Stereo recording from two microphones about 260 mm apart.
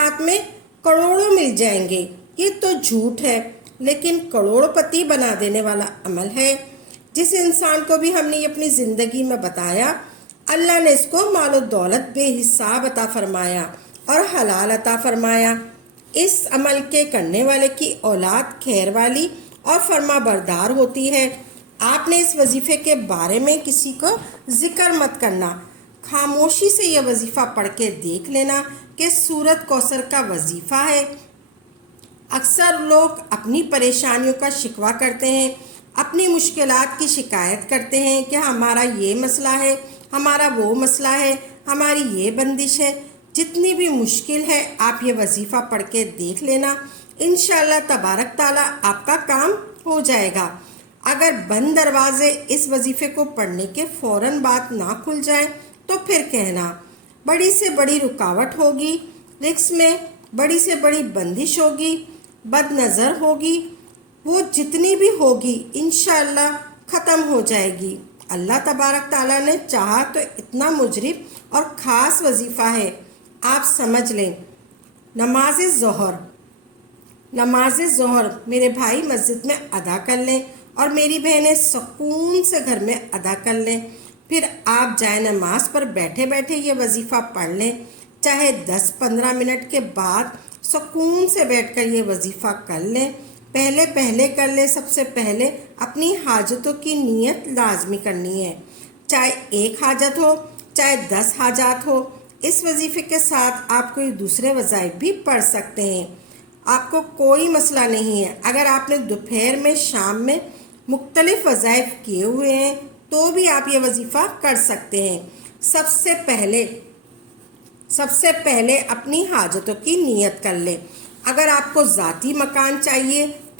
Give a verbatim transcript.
हाथ में करोड़ों मिल जाएंगे। ये तो झूठ है, लेकिन करोड़पति बना देने वाला अमल है। जिस इंसान को भी हमने अपनी जिंदगी में बताया, अल्लाह ने इसको मालो दौलत बेहिसाब अता फरमाया और हलाल अता फरमाया। इस अमल के करने वाले की औलाद खैर वाली और फरमा बरदार होती है। आपने इस वजीफ़े के बारे में किसी को जिक्र मत करना। खामोशी से यह वजीफ़ा पढ़ के देख लेना कि सूरत कौसर का वजीफ़ा है। अक्सर लोग अपनी परेशानियों का शिकवा करते हैं, अपनी मुश्किलात की शिकायत करते हैं कि हमारा ये मसला है, हमारा वो मसला है, हमारी ये बंदिश है। जितनी भी मुश्किल है आप ये वजीफ़ा पढ़ के देख लेना, इंशाअल्लाह तबारक ताला आपका काम हो जाएगा। अगर बंद दरवाजे इस वजीफ़े को पढ़ने के फ़ौरन बात ना खुल जाए तो फिर कहना। बड़ी से बड़ी रुकावट होगी, रिस्क में बड़ी से बड़ी बंदिश होगी, बदनज़र होगी, वो जितनी भी होगी इंशाअल्लाह ख़त्म हो जाएगी। अल्लाह तबारक ताला ने चाहा तो इतना मुजरिब और ख़ास वजीफ़ा है, आप समझ लें। नमाज ज़ोहर नमाज ज़ोहर मेरे भाई मस्जिद में अदा कर लें और मेरी बहनें सुकून से घर में अदा कर लें। फिर आप जाए नमाज पर बैठे बैठे ये वजीफ़ा पढ़ लें। चाहे दस पंद्रह मिनट के बाद सुकून से बैठकर ये वजीफ़ा कर लें। पहले पहले कर लें। सबसे पहले अपनी हाजतों की नीयत लाजमी करनी है, चाहे एक हाजत हो चाहे दस हाजात हो। इस वजीफ़े के साथ आप कोई दूसरे वज़ाइफ भी पढ़ सकते हैं, आपको कोई मसला नहीं है। अगर आपने दोपहर में शाम में मुख्तलिफ वज़ाइफ किए हुए हैं तो भी आप ये वजीफ़ा कर सकते हैं। सबसे पहले सबसे पहले अपनी हाजतों की नीयत कर लें। अगर आपको ज़ाती मकान चाहिए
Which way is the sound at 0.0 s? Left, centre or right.
Right.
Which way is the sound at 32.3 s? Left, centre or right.
Right.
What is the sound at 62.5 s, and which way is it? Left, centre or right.
A woman's voice, right.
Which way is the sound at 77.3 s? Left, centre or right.
Right.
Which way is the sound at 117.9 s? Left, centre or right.
Right.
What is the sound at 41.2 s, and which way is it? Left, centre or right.
A woman's voice, right.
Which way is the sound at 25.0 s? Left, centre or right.
Right.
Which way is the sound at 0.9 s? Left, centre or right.
Right.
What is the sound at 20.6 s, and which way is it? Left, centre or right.
A woman's voice, right.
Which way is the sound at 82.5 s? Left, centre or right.
Right.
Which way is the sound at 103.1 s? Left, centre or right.
Right.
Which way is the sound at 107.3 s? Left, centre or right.
Right.